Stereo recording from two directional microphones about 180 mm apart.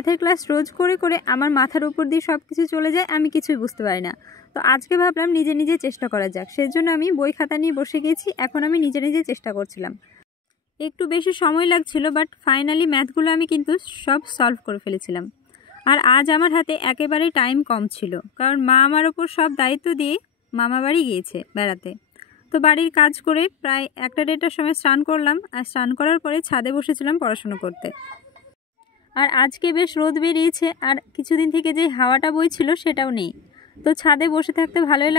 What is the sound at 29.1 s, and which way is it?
Speech, 25° left (ahead or behind).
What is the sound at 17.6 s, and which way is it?
Speech, 35° left (ahead or behind).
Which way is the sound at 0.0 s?
20° left (ahead or behind).